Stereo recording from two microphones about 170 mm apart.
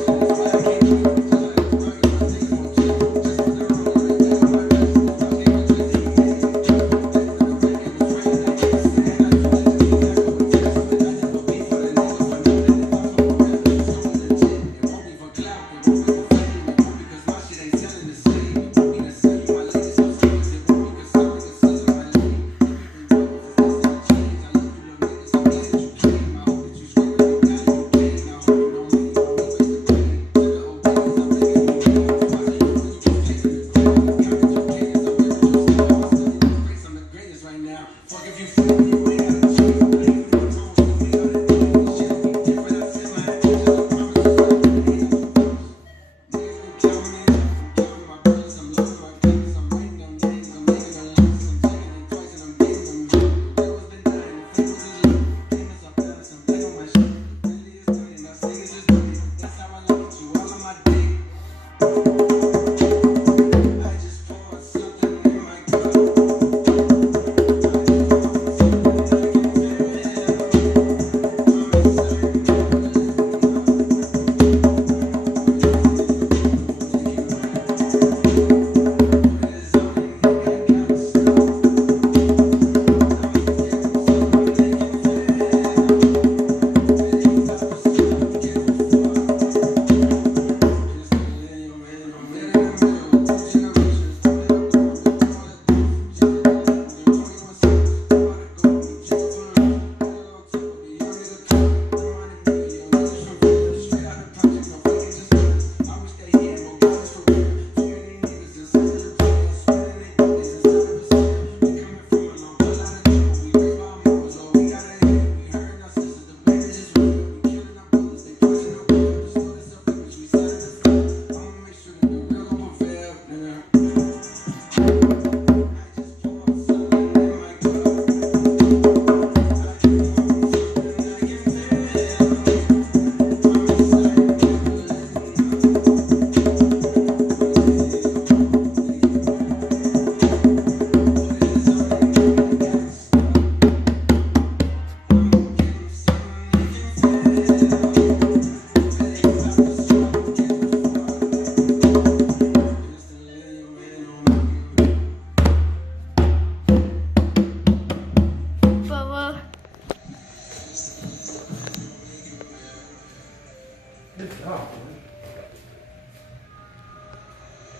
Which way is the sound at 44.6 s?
15° right (ahead or behind).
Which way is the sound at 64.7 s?
15° right (ahead or behind).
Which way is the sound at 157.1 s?
15° left (ahead or behind).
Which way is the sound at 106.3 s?
10° right (ahead or behind).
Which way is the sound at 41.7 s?
25° right (ahead or behind).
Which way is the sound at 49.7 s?
15° left (ahead or behind).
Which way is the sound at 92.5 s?
15° right (ahead or behind).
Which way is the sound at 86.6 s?
10° right (ahead or behind).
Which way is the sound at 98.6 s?
10° right (ahead or behind).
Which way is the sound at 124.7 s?
15° right (ahead or behind).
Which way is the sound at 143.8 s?
20° right (ahead or behind).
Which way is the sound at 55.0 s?
20° right (ahead or behind).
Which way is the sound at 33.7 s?
15° right (ahead or behind).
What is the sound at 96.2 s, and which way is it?
Music, 20° right (ahead or behind).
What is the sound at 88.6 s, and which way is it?
Music, 10° right (ahead or behind).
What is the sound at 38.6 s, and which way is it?
Music, 20° right (ahead or behind).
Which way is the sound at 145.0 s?
20° left (ahead or behind).